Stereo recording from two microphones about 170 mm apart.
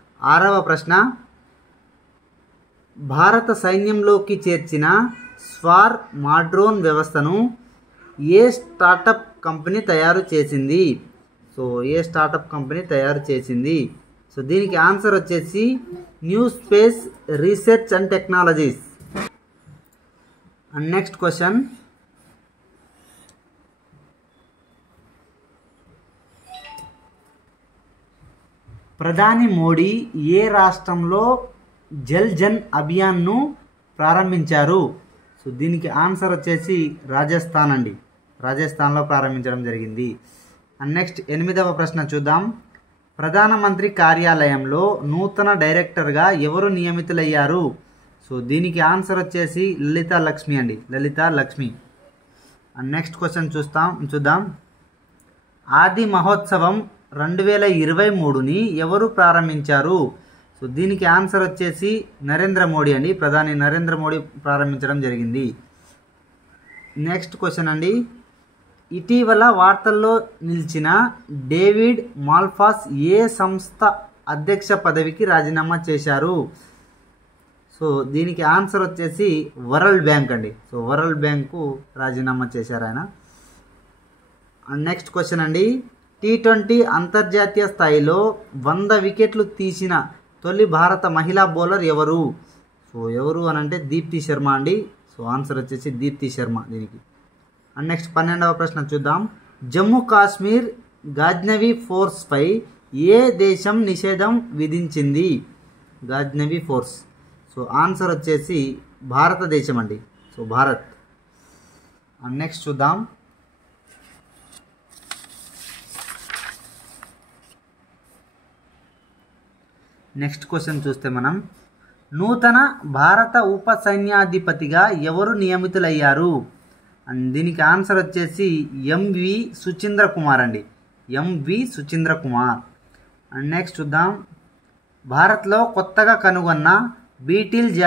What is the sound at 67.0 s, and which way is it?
Speech, 25° left (ahead or behind).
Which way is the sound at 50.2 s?
20° left (ahead or behind).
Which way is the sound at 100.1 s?
20° left (ahead or behind).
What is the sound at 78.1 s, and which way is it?
Speech, 20° left (ahead or behind).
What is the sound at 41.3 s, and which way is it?
A man's voice, 25° left (ahead or behind).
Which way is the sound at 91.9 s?
20° left (ahead or behind).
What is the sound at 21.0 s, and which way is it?
Speech, 25° left (ahead or behind).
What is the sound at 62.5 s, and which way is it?
Speech, 20° left (ahead or behind).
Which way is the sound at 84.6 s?
20° left (ahead or behind).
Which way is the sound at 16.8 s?
20° left (ahead or behind).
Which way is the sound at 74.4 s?
20° left (ahead or behind).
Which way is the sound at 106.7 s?
Centre (ahead or behind).